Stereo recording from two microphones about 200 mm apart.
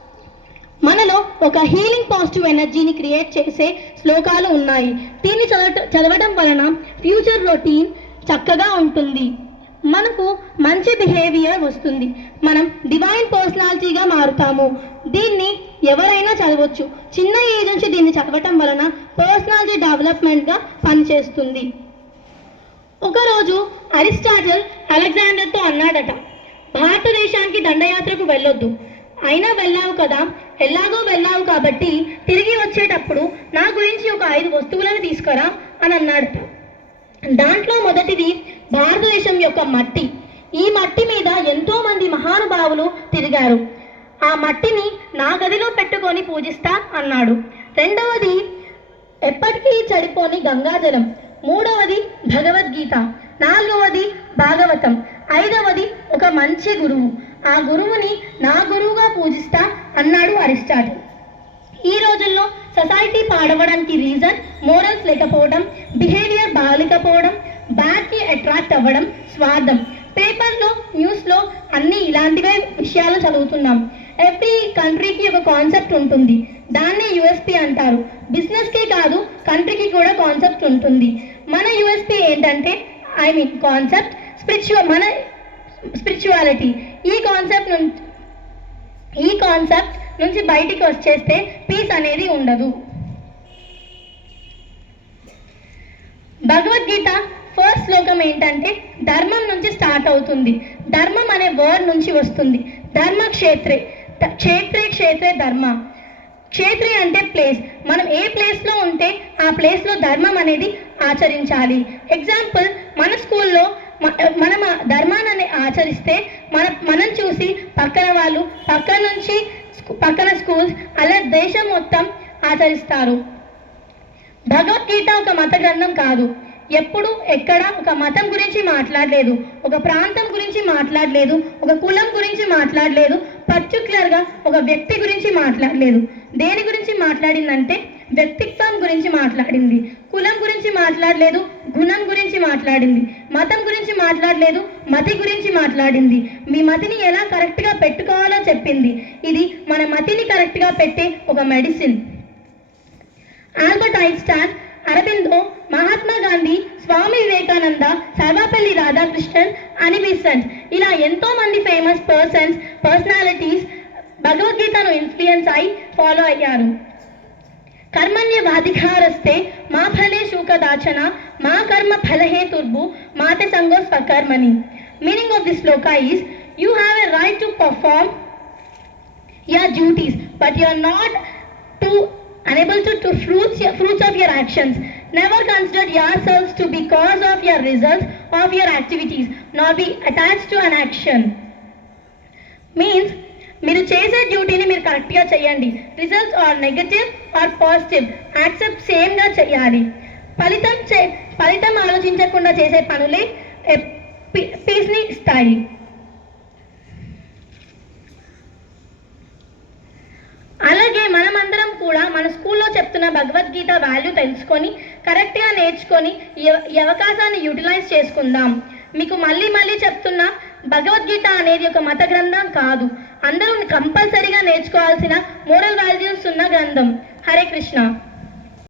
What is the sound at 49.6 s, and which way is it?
A woman's voice, 25° left (ahead or behind).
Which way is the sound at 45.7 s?
5° left (ahead or behind).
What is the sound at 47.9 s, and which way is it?
A woman's voice, 20° left (ahead or behind).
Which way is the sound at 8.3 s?
15° left (ahead or behind).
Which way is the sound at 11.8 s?
50° left (ahead or behind).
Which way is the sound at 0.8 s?
40° left (ahead or behind).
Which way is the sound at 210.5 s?
50° left (ahead or behind).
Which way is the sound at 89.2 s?
50° left (ahead or behind).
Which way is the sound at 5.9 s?
50° left (ahead or behind).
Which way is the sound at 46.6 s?
5° left (ahead or behind).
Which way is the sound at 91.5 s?
50° left (ahead or behind).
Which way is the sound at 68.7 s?
50° left (ahead or behind).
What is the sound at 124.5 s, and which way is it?
A woman's voice, 50° left (ahead or behind).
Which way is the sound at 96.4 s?
50° left (ahead or behind).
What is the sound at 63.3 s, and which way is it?
A woman's voice, 50° left (ahead or behind).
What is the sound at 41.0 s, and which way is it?
A woman's voice, 20° left (ahead or behind).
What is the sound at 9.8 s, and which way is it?
A woman's voice, 55° left (ahead or behind).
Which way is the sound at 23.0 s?
35° left (ahead or behind).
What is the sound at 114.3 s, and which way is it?
A woman's voice, 50° left (ahead or behind).